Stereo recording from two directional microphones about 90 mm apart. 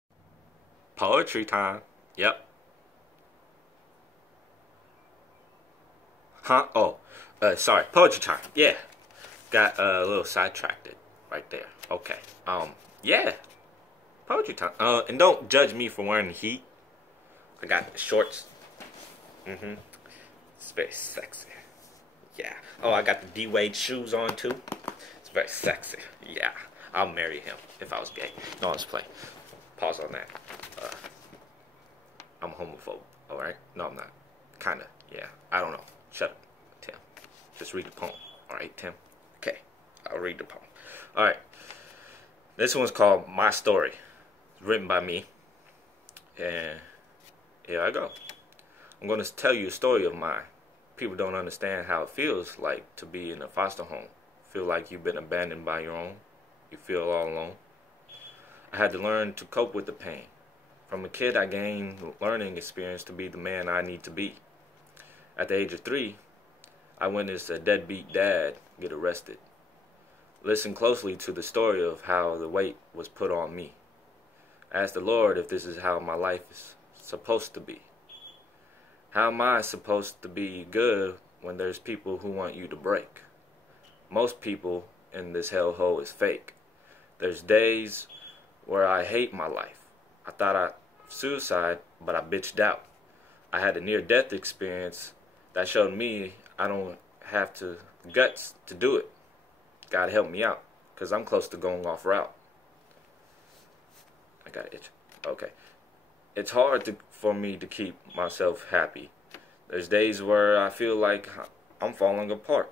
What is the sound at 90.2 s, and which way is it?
Speech, 25° right (ahead or behind).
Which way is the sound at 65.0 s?
25° right (ahead or behind).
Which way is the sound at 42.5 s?
30° right (ahead or behind).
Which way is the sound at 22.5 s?
10° right (ahead or behind).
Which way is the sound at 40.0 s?
15° right (ahead or behind).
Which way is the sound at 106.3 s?
20° right (ahead or behind).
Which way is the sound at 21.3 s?
20° right (ahead or behind).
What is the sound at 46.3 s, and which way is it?
Speech, 25° right (ahead or behind).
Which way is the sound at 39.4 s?
15° right (ahead or behind).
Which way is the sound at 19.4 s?
15° right (ahead or behind).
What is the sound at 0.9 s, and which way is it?
Speech, 25° right (ahead or behind).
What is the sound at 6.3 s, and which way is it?
Speech, 25° right (ahead or behind).